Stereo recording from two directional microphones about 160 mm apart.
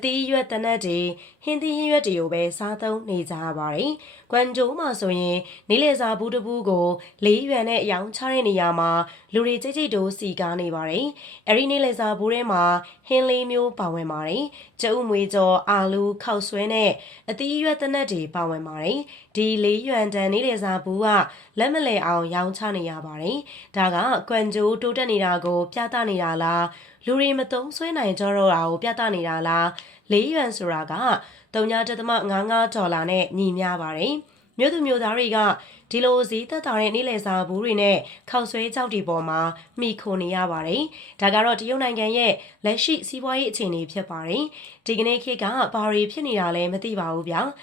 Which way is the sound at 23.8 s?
5° left (ahead or behind).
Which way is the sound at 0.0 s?
10° left (ahead or behind).